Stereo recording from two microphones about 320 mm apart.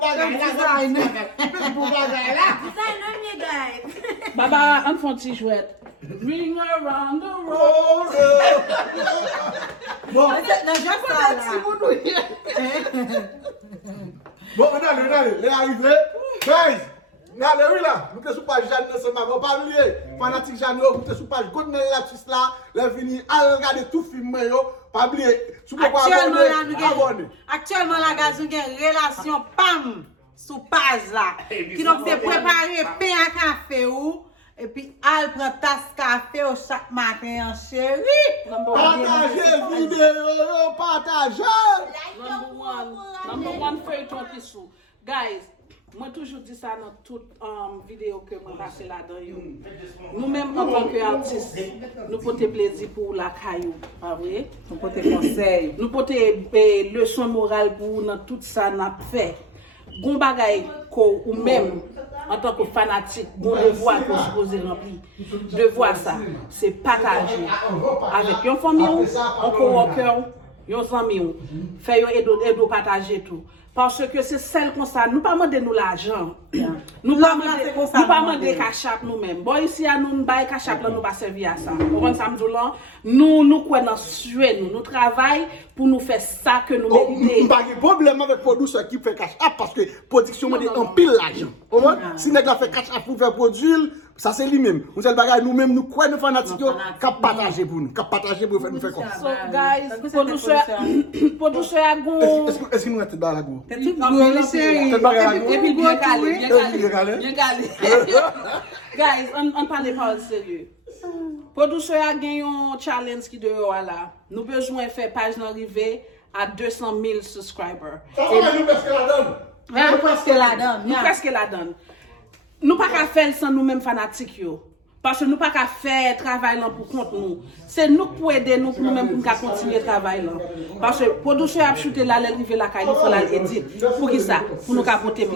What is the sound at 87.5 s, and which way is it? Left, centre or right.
A man's voice, left.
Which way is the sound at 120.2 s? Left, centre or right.
Centre.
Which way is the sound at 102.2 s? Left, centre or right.
Left.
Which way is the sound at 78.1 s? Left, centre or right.
Centre.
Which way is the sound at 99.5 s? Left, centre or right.
Centre.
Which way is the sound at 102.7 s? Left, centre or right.
Centre.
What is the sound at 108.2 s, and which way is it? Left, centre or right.
A man's voice, centre.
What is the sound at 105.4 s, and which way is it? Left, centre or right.
A woman's voice, centre.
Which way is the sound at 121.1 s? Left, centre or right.
Centre.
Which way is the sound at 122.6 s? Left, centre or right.
Centre.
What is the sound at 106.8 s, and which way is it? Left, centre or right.
A man's voice, centre.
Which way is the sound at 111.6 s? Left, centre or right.
Centre.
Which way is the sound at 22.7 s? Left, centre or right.
Centre.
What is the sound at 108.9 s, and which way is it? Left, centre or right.
A woman's voice, centre.